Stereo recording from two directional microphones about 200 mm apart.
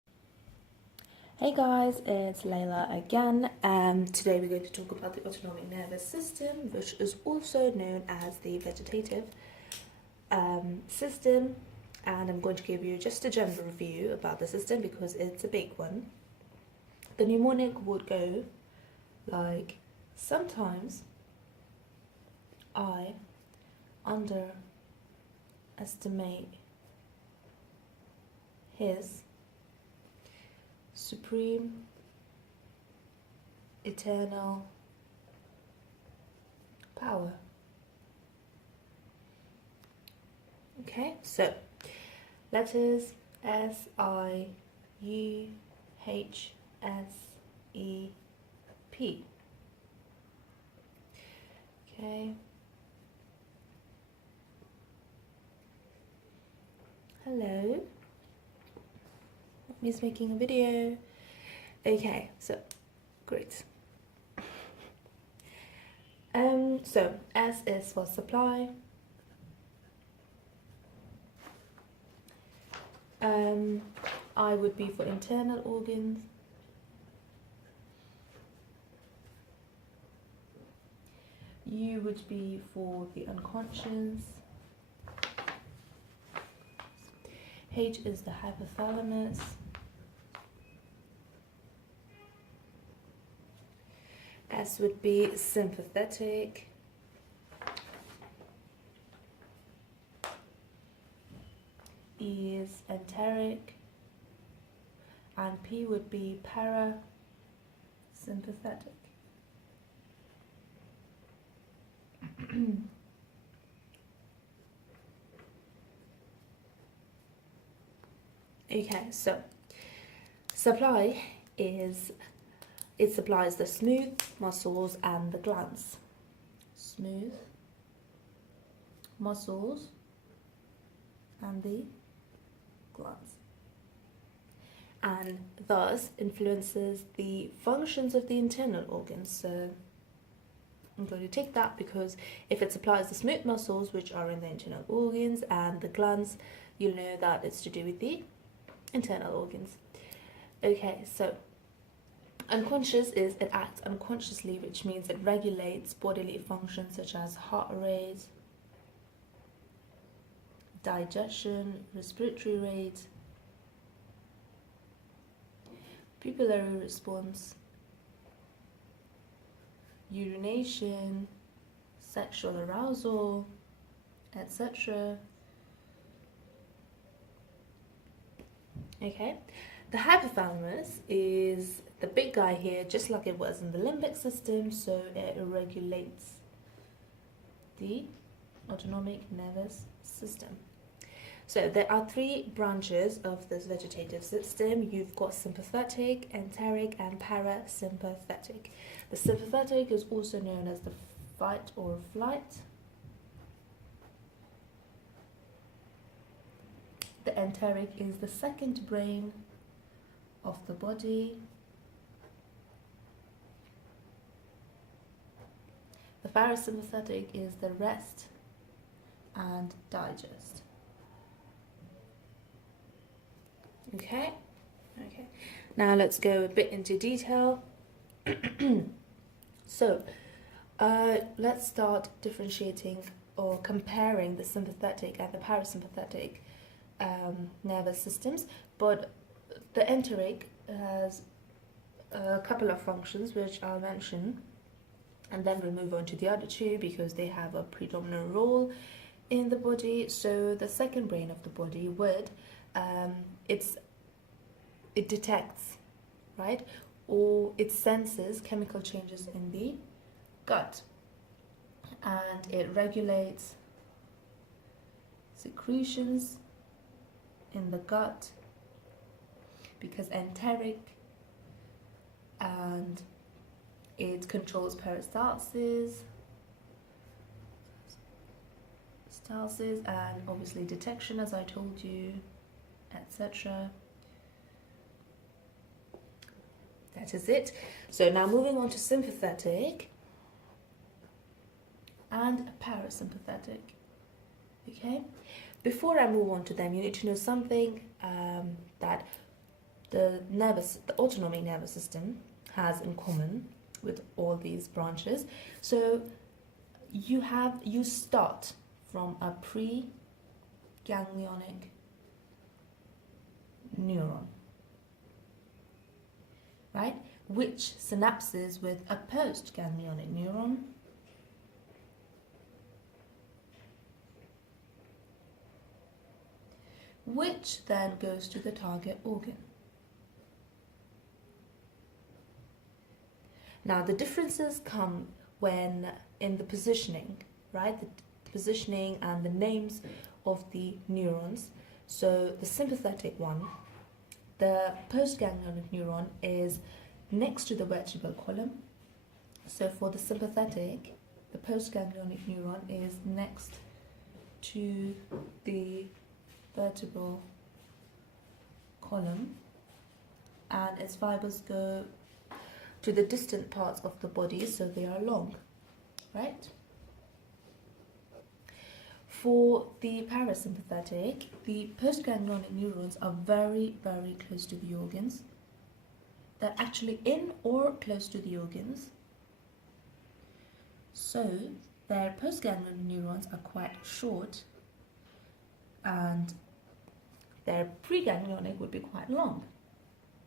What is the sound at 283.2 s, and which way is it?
A woman's voice, 50° right (ahead or behind).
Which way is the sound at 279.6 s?
50° right (ahead or behind).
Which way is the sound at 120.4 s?
50° right (ahead or behind).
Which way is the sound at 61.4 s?
50° right (ahead or behind).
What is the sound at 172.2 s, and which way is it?
A woman's voice, 55° right (ahead or behind).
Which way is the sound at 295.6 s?
50° right (ahead or behind).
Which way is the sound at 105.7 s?
45° right (ahead or behind).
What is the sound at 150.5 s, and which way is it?
A woman's voice, 50° right (ahead or behind).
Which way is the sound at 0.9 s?
25° right (ahead or behind).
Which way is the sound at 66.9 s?
45° right (ahead or behind).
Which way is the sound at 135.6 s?
50° right (ahead or behind).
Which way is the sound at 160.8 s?
45° right (ahead or behind).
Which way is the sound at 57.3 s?
45° right (ahead or behind).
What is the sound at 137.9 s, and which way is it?
A woman's voice, 50° right (ahead or behind).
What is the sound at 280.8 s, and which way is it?
A woman's voice, 50° right (ahead or behind).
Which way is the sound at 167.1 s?
50° right (ahead or behind).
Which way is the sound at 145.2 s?
50° right (ahead or behind).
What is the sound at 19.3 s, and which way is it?
Speech, 45° right (ahead or behind).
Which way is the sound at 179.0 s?
50° right (ahead or behind).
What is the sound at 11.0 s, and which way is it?
Speech, 50° right (ahead or behind).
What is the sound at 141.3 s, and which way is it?
A woman's voice, 50° right (ahead or behind).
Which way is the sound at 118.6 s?
55° right (ahead or behind).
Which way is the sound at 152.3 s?
45° right (ahead or behind).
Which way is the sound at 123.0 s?
50° right (ahead or behind).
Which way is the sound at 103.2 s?
50° right (ahead or behind).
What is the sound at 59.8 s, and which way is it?
A woman's voice, 55° right (ahead or behind).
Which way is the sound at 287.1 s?
55° right (ahead or behind).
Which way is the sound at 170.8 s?
50° right (ahead or behind).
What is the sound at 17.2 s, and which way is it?
Speech, 45° right (ahead or behind).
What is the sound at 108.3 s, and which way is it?
Speech, 45° right (ahead or behind).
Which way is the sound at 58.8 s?
50° right (ahead or behind).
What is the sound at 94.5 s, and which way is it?
Speech, 45° right (ahead or behind).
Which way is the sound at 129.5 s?
45° right (ahead or behind).